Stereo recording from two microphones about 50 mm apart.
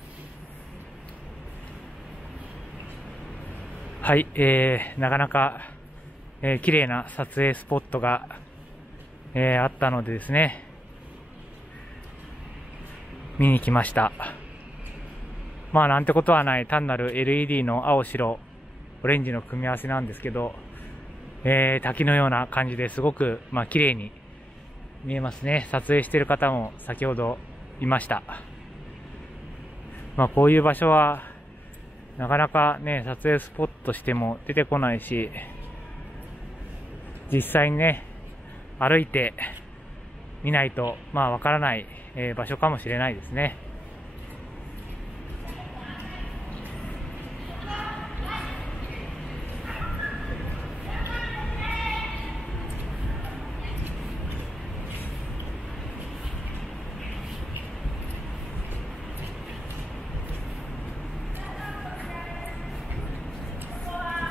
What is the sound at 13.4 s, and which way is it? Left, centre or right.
A man's voice, left.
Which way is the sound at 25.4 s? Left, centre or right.
Left.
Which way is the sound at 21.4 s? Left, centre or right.
Left.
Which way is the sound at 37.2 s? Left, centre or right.
Left.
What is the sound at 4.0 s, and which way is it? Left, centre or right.
A man's voice, left.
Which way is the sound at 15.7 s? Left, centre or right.
Left.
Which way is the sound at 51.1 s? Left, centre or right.
Centre.